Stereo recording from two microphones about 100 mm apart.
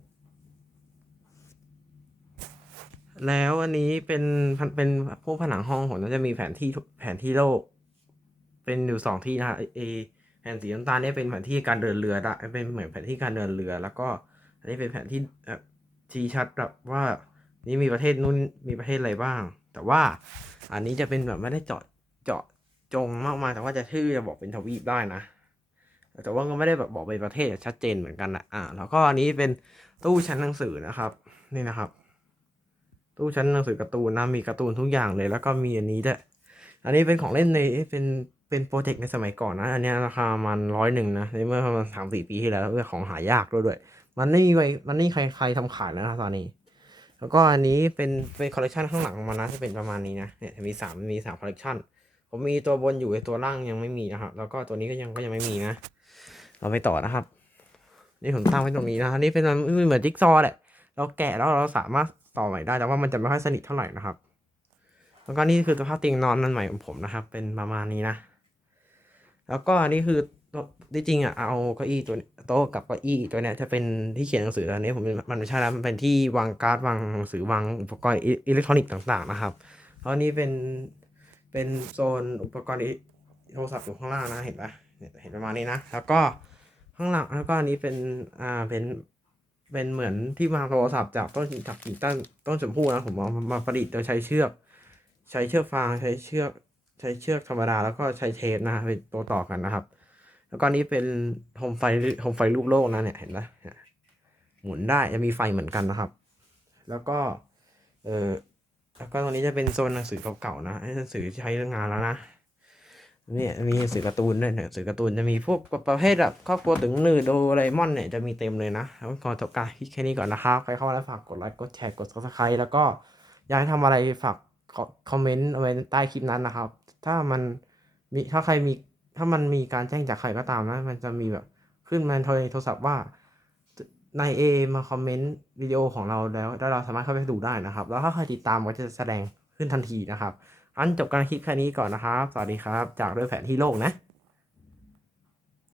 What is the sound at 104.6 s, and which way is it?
Speech, 20° right (ahead or behind).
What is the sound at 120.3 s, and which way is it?
Speech, 25° right (ahead or behind).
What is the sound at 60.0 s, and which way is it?
Speech, 15° right (ahead or behind).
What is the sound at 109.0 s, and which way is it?
Speech, 20° right (ahead or behind).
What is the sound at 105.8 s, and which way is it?
Speech, 40° right (ahead or behind).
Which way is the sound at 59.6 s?
10° left (ahead or behind).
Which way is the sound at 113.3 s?
30° left (ahead or behind).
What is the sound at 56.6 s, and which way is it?
Speech, 20° left (ahead or behind).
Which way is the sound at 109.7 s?
5° right (ahead or behind).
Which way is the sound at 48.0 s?
Centre (ahead or behind).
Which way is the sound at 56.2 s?
Centre (ahead or behind).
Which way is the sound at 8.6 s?
15° right (ahead or behind).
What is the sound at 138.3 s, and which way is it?
Speech, 35° right (ahead or behind).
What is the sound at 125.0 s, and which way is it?
Speech, 45° right (ahead or behind).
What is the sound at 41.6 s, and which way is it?
Speech, 20° right (ahead or behind).